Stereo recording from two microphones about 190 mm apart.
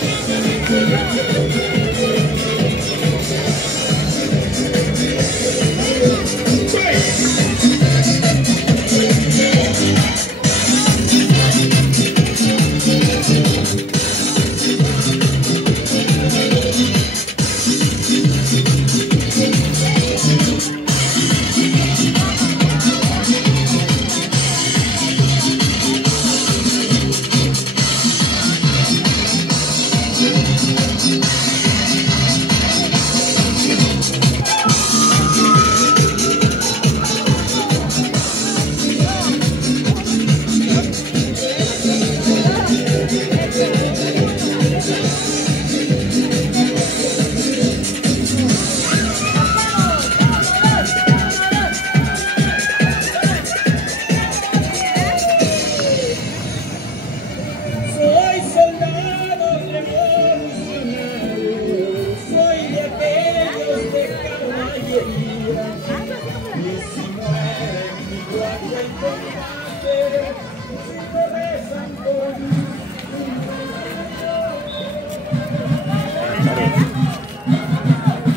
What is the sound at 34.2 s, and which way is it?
Music, 30° left (ahead or behind).